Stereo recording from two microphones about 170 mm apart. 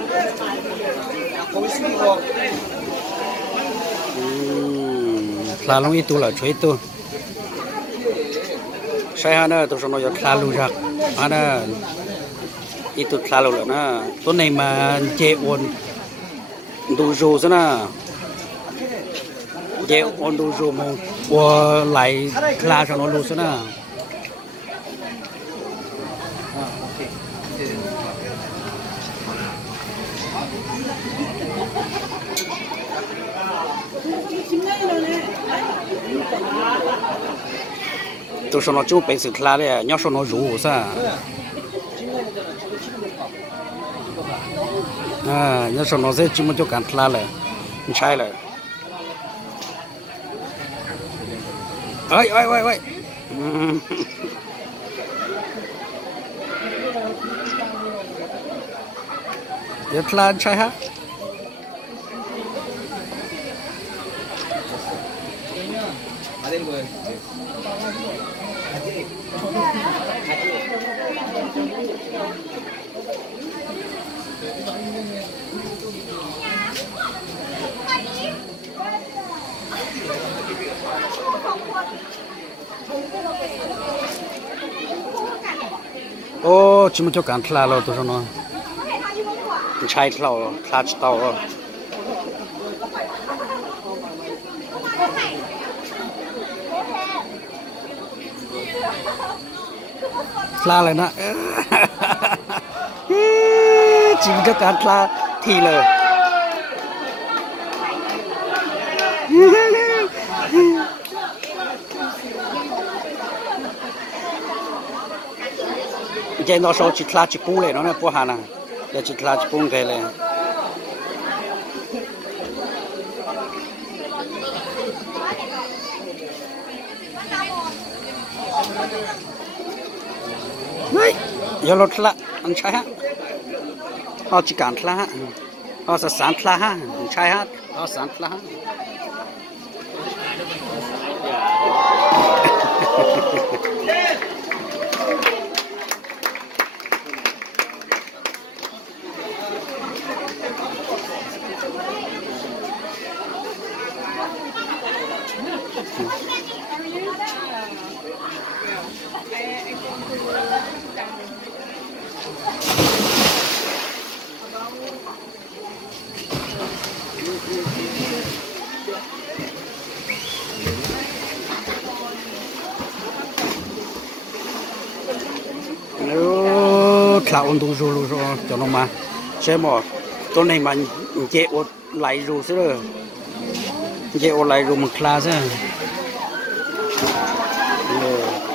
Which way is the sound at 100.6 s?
15° left (ahead or behind).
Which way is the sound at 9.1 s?
10° left (ahead or behind).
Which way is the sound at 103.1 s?
20° left (ahead or behind).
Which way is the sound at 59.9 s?
15° left (ahead or behind).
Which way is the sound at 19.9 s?
10° left (ahead or behind).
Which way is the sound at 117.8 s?
10° left (ahead or behind).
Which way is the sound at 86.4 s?
15° left (ahead or behind).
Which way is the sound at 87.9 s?
5° right (ahead or behind).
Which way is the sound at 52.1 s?
15° left (ahead or behind).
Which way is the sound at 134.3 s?
20° left (ahead or behind).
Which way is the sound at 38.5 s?
15° left (ahead or behind).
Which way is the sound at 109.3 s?
15° left (ahead or behind).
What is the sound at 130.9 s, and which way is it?
Speech, 15° left (ahead or behind).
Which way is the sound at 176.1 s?
15° left (ahead or behind).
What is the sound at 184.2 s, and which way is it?
Speech, 10° left (ahead or behind).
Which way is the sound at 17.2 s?
15° left (ahead or behind).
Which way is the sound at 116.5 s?
15° left (ahead or behind).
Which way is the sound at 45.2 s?
10° left (ahead or behind).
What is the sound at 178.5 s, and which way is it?
Speech, 10° left (ahead or behind).